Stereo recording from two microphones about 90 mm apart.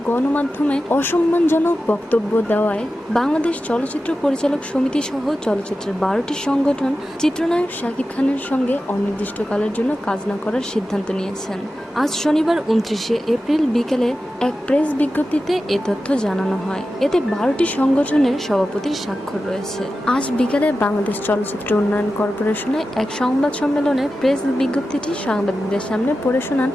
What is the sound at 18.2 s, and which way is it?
Speech, centre (ahead or behind).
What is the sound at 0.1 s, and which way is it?
Speech, 20° left (ahead or behind).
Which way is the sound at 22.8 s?
5° left (ahead or behind).